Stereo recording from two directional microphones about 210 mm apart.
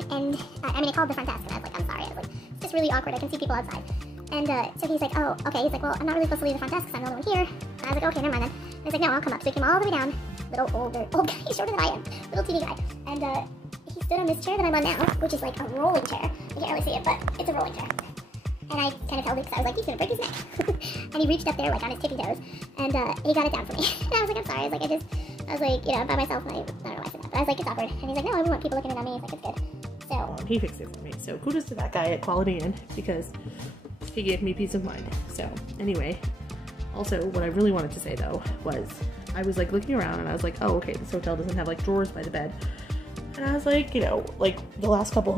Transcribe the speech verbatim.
And uh, I mean, I called the front desk, and I was like, I'm sorry. I was like, it's just really awkward. I can see people outside. And uh, so he's like, oh, okay. He's like, well, I'm not really supposed to leave the front desk because I'm the only one here. And I was like, okay, never mind then. And he's like, no, I'll come up. So he came all the way down. Little older, old guy, he's shorter than I am. Little teeny guy. And uh, he stood on this chair that I'm on now, which is like a rolling chair. You can't really see it, but it's a rolling chair. And I kind of held it because I was like, he's gonna break his neck. And he reached up there like on his tippy toes, and uh, he got it down for me. And I was like, I'm sorry. I was like, I just, I was like, you know, I'm by myself, and I, I don't know why I said that, but I was like, it's awkward. And he's like, no, I wouldn't want people looking in on me. He's like, it's good. So he fixed it for me. So kudos to that guy at Quality Inn because he gave me peace of mind. So anyway, also what I really wanted to say though was I was like looking around and I was like, oh, okay, this hotel doesn't have like drawers by the bed. And I was like, you know, like the last couple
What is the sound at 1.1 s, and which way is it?
Music, centre (ahead or behind).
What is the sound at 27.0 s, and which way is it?
Speech, centre (ahead or behind).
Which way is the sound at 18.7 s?
10° left (ahead or behind).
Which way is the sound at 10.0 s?
15° left (ahead or behind).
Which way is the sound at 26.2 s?
25° left (ahead or behind).